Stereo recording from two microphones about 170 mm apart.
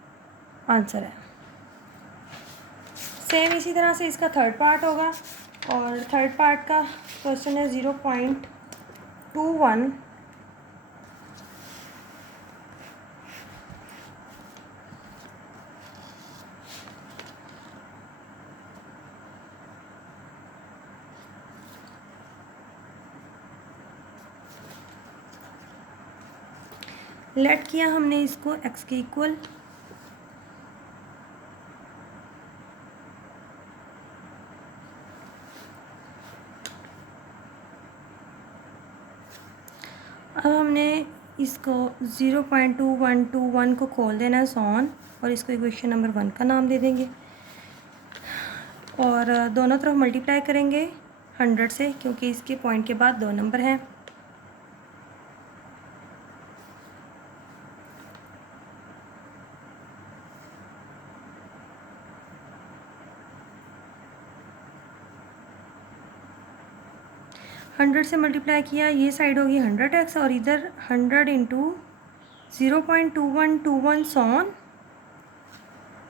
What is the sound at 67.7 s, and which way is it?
A woman's voice, 65° right (ahead or behind).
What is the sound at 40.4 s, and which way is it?
Speech, 70° right (ahead or behind).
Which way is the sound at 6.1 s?
35° right (ahead or behind).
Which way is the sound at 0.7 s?
40° right (ahead or behind).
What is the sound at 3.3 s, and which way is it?
Speech, 35° right (ahead or behind).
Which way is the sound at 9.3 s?
15° right (ahead or behind).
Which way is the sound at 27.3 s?
40° right (ahead or behind).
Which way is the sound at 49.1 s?
65° right (ahead or behind).